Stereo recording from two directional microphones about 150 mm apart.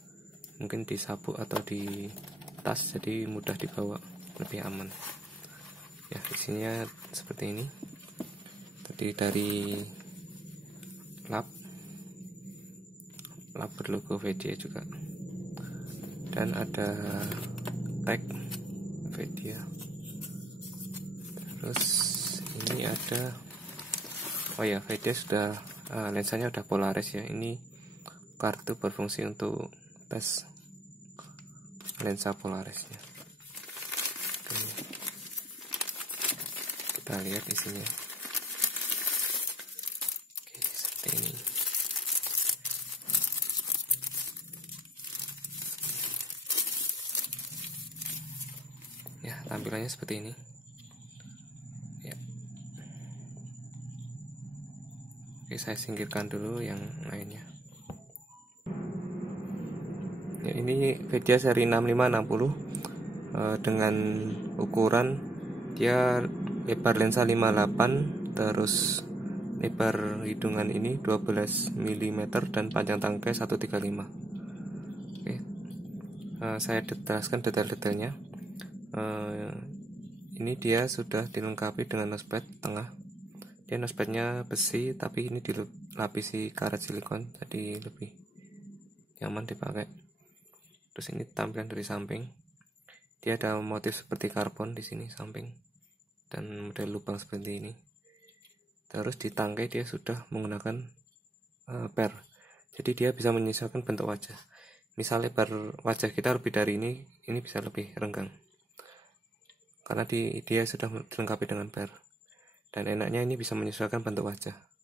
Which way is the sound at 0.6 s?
10° right (ahead or behind).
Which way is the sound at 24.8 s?
20° right (ahead or behind).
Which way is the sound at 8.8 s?
35° right (ahead or behind).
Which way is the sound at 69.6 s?
10° right (ahead or behind).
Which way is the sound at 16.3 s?
20° right (ahead or behind).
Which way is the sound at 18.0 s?
10° right (ahead or behind).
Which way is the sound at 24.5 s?
5° right (ahead or behind).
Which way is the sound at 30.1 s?
20° right (ahead or behind).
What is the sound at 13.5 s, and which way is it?
Speech, 15° right (ahead or behind).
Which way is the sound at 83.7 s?
10° right (ahead or behind).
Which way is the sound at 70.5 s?
15° right (ahead or behind).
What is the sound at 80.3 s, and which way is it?
Speech, 20° right (ahead or behind).